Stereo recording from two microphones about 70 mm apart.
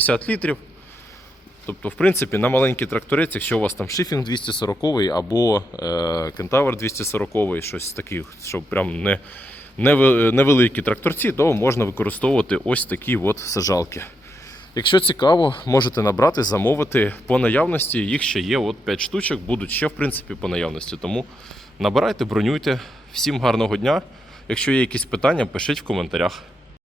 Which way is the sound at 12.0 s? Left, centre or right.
Centre.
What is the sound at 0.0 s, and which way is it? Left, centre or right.
Speech, left.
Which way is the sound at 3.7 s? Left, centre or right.
Left.